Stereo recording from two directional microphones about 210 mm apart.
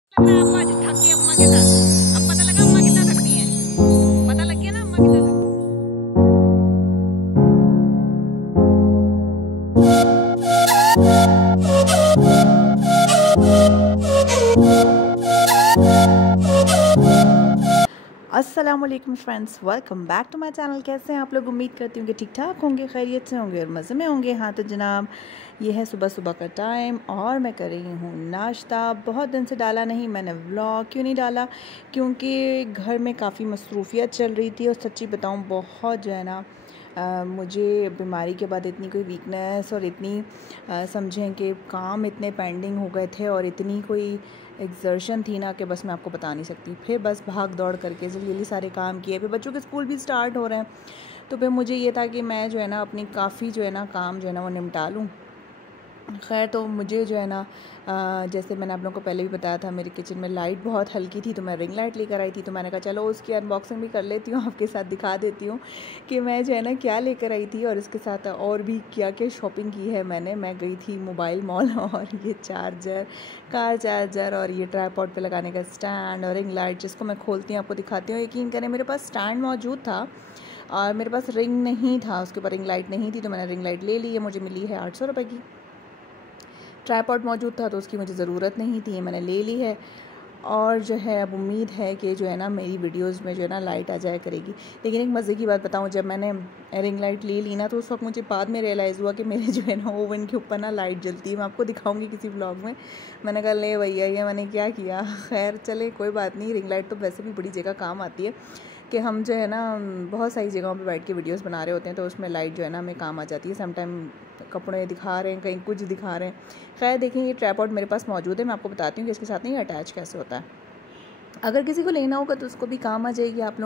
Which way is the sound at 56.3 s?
25° left (ahead or behind).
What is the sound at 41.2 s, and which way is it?
Speech, 25° left (ahead or behind).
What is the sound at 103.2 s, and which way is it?
Speech, 15° left (ahead or behind).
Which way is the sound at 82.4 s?
20° left (ahead or behind).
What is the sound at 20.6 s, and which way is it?
Speech, 20° left (ahead or behind).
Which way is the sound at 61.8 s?
20° left (ahead or behind).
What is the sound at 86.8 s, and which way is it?
A woman's voice, 20° left (ahead or behind).